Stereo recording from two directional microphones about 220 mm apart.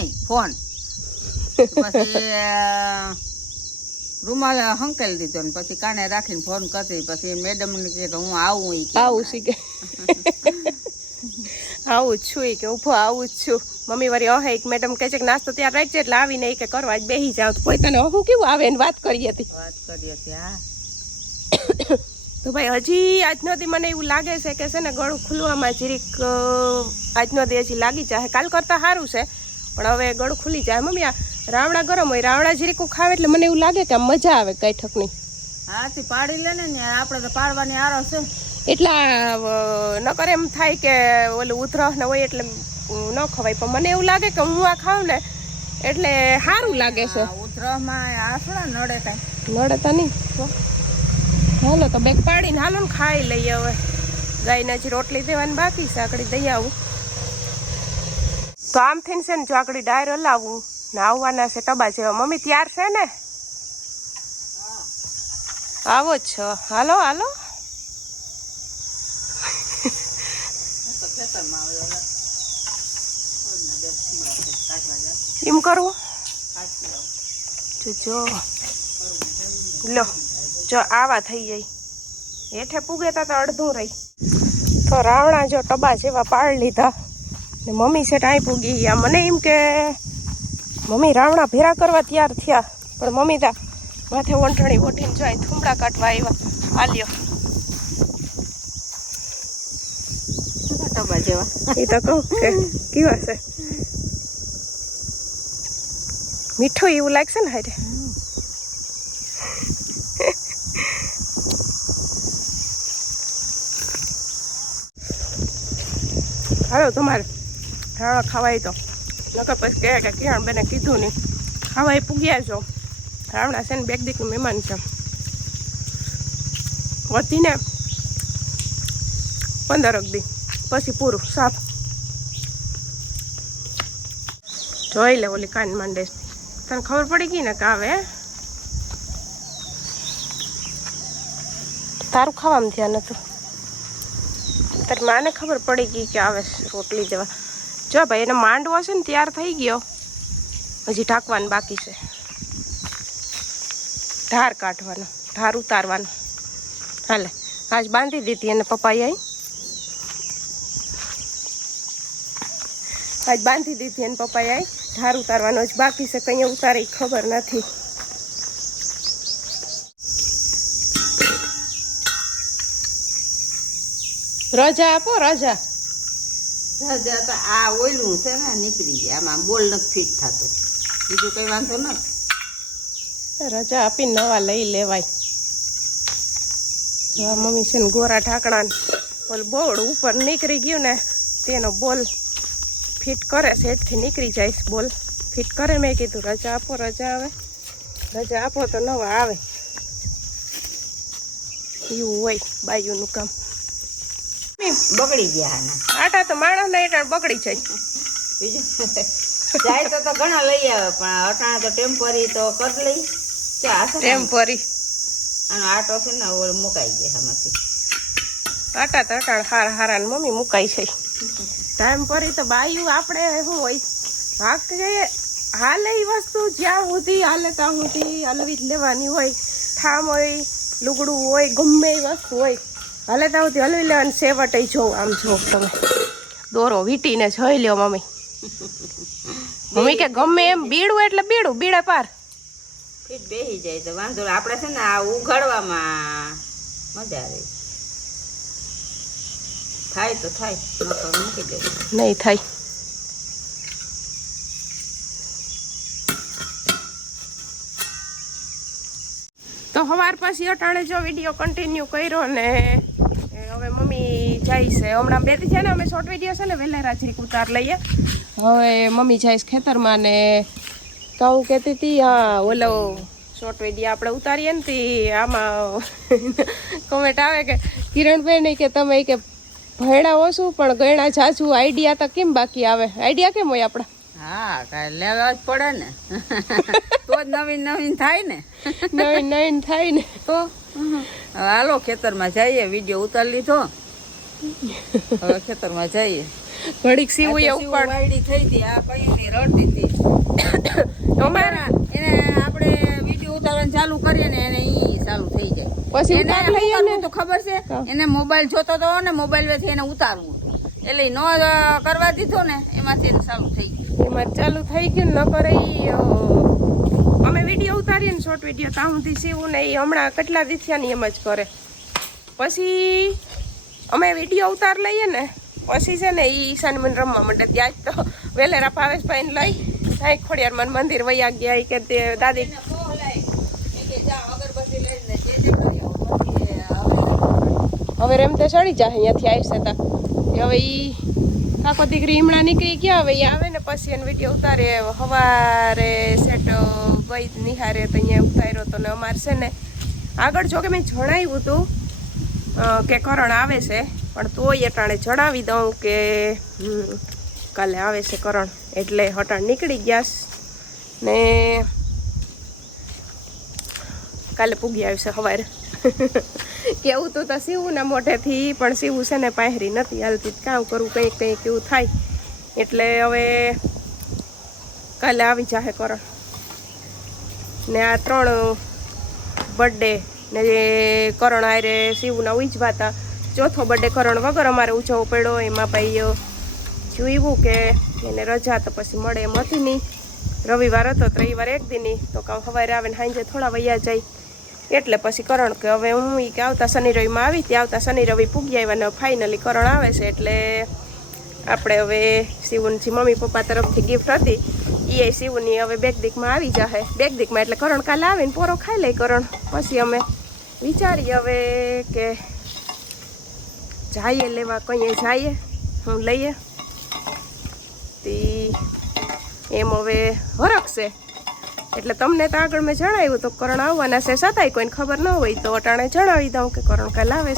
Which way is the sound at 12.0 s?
5° right (ahead or behind).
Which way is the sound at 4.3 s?
10° right (ahead or behind).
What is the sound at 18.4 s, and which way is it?
Speech, 25° right (ahead or behind).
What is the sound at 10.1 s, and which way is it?
Chicken, 25° right (ahead or behind).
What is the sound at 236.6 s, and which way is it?
Speech, 5° right (ahead or behind).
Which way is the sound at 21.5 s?
25° right (ahead or behind).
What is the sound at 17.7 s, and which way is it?
Cricket, 50° right (ahead or behind).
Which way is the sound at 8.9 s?
25° right (ahead or behind).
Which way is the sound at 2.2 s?
10° right (ahead or behind).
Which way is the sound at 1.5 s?
25° right (ahead or behind).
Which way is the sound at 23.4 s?
5° right (ahead or behind).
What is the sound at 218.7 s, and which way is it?
Speech, centre (ahead or behind).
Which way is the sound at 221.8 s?
15° right (ahead or behind).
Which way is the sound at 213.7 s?
5° right (ahead or behind).